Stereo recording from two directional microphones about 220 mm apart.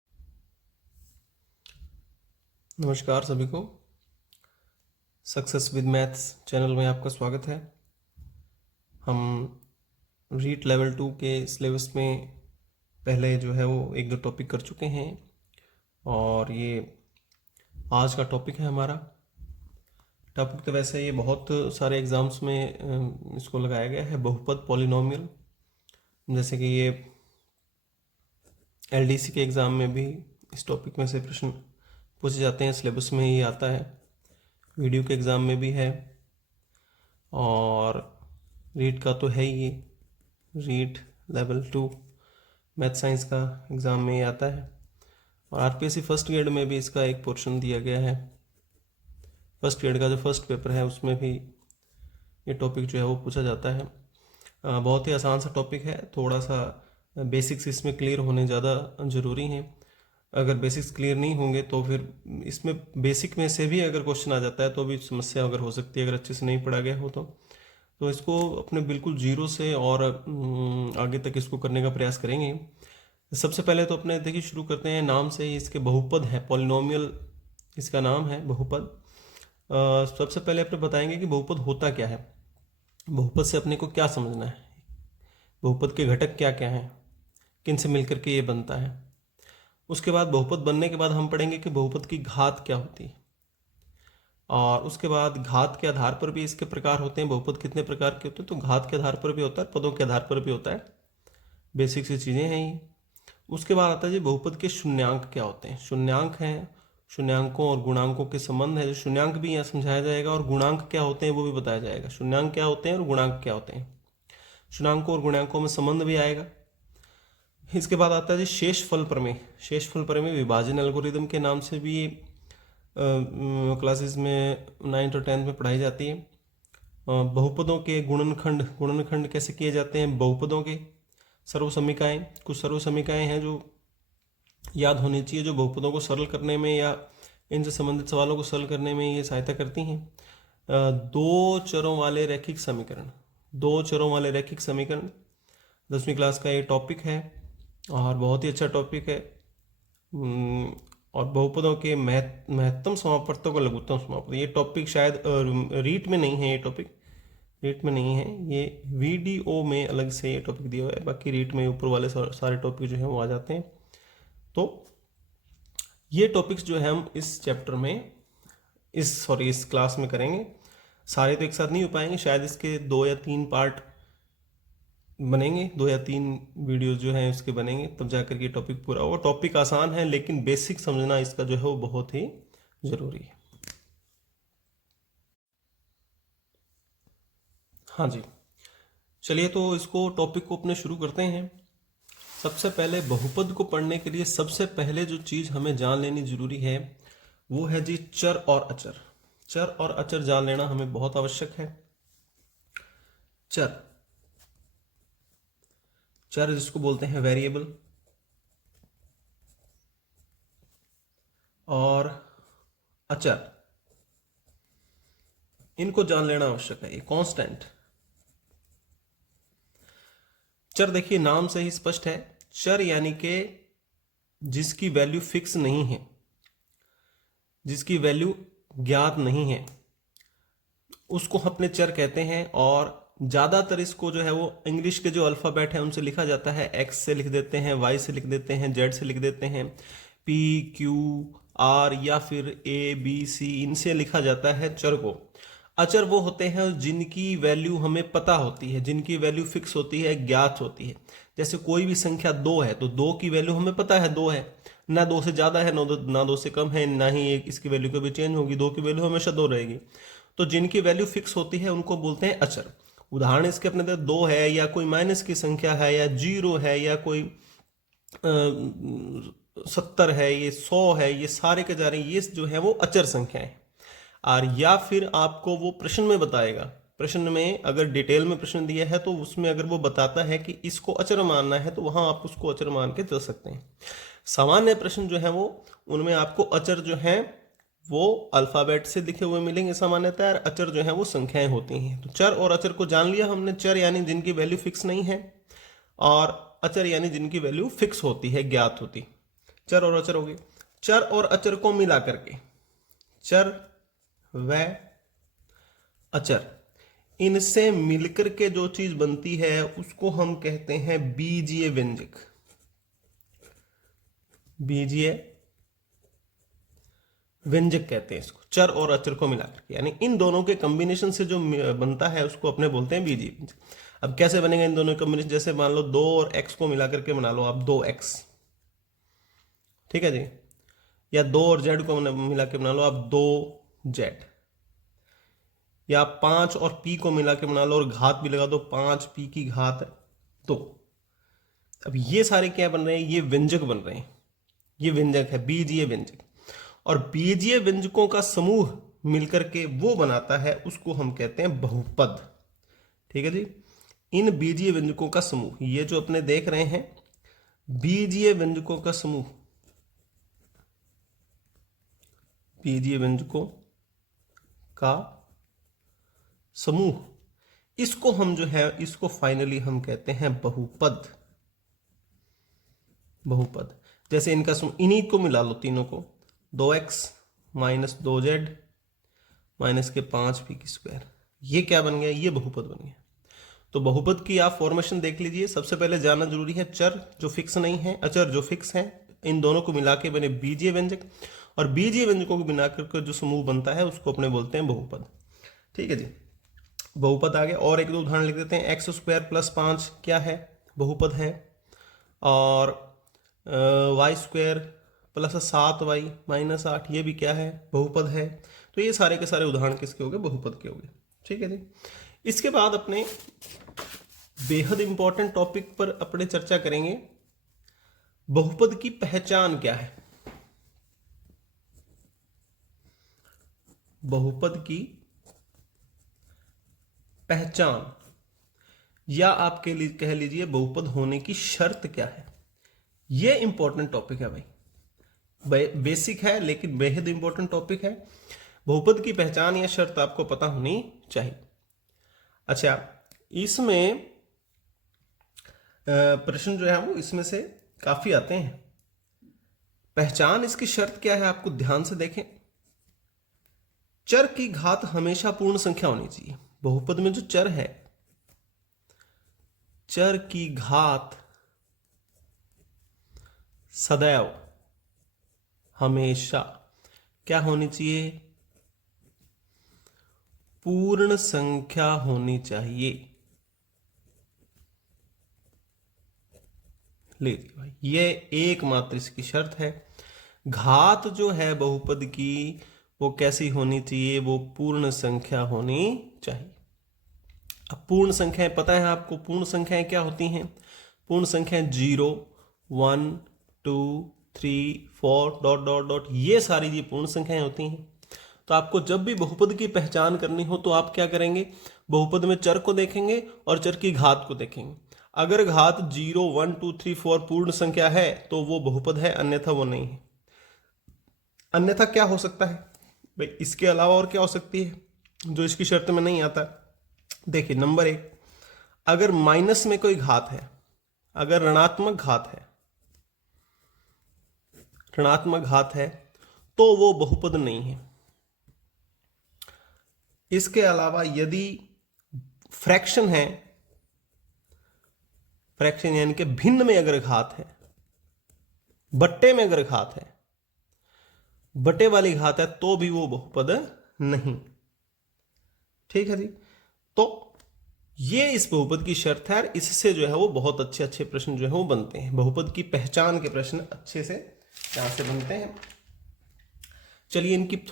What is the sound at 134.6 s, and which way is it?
A man's voice, 30° right (ahead or behind).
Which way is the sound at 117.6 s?
30° right (ahead or behind).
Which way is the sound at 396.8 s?
40° right (ahead or behind).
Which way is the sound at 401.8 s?
35° right (ahead or behind).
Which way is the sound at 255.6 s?
35° right (ahead or behind).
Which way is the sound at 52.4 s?
30° right (ahead or behind).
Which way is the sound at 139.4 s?
30° right (ahead or behind).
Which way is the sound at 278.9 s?
35° right (ahead or behind).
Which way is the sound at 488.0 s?
35° right (ahead or behind).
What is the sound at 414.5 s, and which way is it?
Speech, 30° right (ahead or behind).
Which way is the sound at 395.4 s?
40° right (ahead or behind).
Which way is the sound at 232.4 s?
35° right (ahead or behind).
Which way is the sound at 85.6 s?
30° right (ahead or behind).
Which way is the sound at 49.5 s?
30° right (ahead or behind).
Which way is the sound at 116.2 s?
30° right (ahead or behind).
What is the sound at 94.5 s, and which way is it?
Speech, 35° right (ahead or behind).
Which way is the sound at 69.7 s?
30° right (ahead or behind).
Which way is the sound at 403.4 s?
35° right (ahead or behind).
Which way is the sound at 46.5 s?
35° right (ahead or behind).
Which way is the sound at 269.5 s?
35° right (ahead or behind).